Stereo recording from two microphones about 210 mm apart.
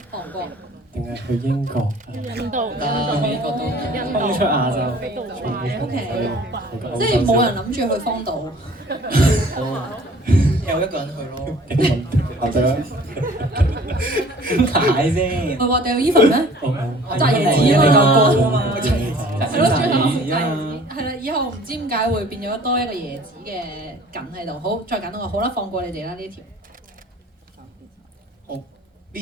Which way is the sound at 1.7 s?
40° right (ahead or behind).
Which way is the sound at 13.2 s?
45° right (ahead or behind).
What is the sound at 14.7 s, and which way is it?
A woman's voice, 45° right (ahead or behind).